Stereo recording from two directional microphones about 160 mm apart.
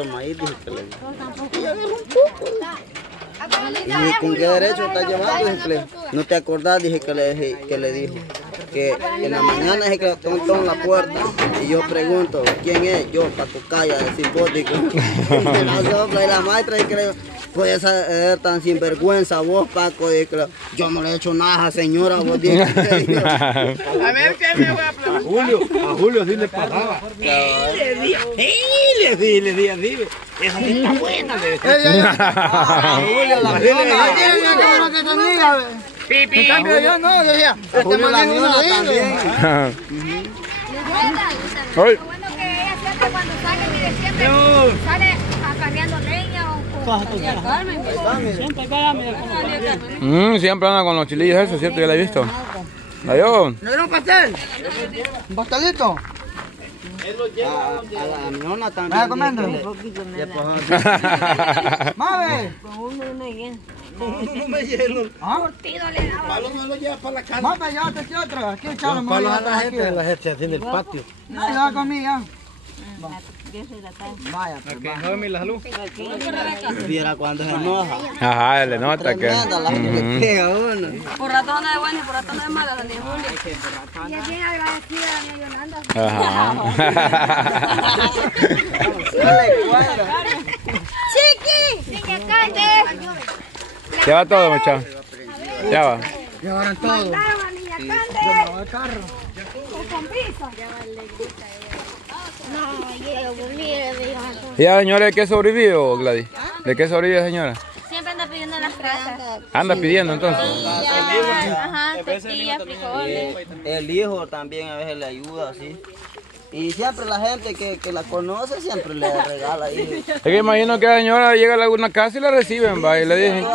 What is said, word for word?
माई दी हिकले ये कुंगेरे छोटा जमा दी हिकले no te acordás dije que le que le dijo que en la mañana es que tontó en la puerta y yo pregunto quién es yo para tu calla de simpático y la maestra y creo puede ser tan sinvergüenza vos Paco y creo yo no le he hecho nada a esa señora vos dije a ver qué me voy a preguntar Julio a Julio sí le pasaba le di le di le di así esa sí está buena a Julio la buena en cambio yo no, yo decía, este man es una también. Lo bueno que ella siempre cuando sale, mire, siempre sale acarreando leña o Carmen. Siempre Carmen. Siempre anda con los chilillos esos, ¿cierto? Ya la he visto. ¿Adiós? ¿Le dieron pastel? ¿Un pastelito? Él lo lleva a, a la nona también. ¿Vas a comer? Un poquito nada. ¡Mave! Con uno no me lleno. No me lleno. Curtido le daba. Palo no lo lleva para la casa. Mamá, llévate este otro. Aquí echaron. Palo a la gente, la gente así en el patio. No, ya comí ya. Vaya, pues va. ¿No me la luz? Viera cuando se enoja. Ajá, le nota que... Por ratón de buena y por ratón de mala, la niña Julia. Y es bien agradecida la niña Yolanda. Ajá. ¡Chiqui! ¡Niña Cande! Ya va todo, muchachos. Ya va. Ya van todo. Mandaron a niña Cande. Con prisa. Ya, señora, ¿de qué sobrevive, Gladys? ¿De qué sobrevive, señora? Siempre anda pidiendo en las casas. ¿Anda pidiendo, entonces? Ajá, tortillas, frijoles. El hijo también a veces le ayuda, sí. Y siempre la gente que, que la conoce siempre le regala. Es que imagino que la señora llega a alguna casa y la reciben, va, y le dicen...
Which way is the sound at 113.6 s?
15° left (ahead or behind).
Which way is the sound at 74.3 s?
15° right (ahead or behind).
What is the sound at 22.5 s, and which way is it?
Speech, 20° left (ahead or behind).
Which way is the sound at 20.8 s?
60° left (ahead or behind).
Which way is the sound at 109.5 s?
5° right (ahead or behind).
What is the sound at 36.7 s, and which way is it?
Speech, 55° left (ahead or behind).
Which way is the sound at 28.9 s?
35° left (ahead or behind).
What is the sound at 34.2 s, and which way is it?
Speech, 50° left (ahead or behind).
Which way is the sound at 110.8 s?
25° right (ahead or behind).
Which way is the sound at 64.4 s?
85° right.